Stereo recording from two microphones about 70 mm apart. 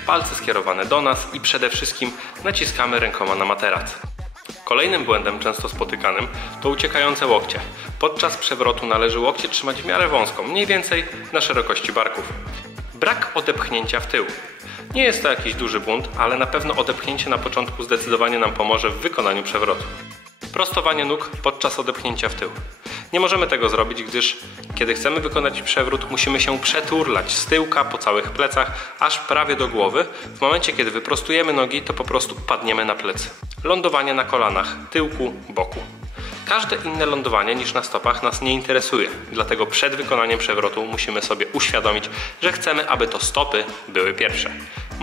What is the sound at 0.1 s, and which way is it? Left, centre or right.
Speech, centre.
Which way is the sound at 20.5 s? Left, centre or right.
Centre.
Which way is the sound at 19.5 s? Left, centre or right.
Centre.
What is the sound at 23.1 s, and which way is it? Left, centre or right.
Speech, centre.